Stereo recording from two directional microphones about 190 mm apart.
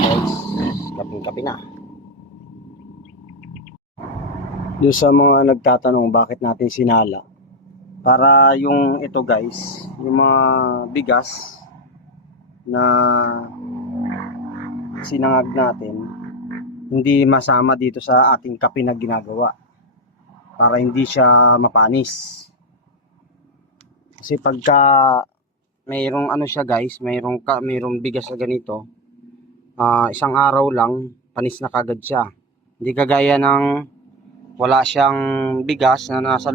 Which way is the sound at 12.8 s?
70° left (ahead or behind).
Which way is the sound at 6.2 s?
50° left (ahead or behind).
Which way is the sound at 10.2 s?
75° left (ahead or behind).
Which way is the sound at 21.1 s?
70° left (ahead or behind).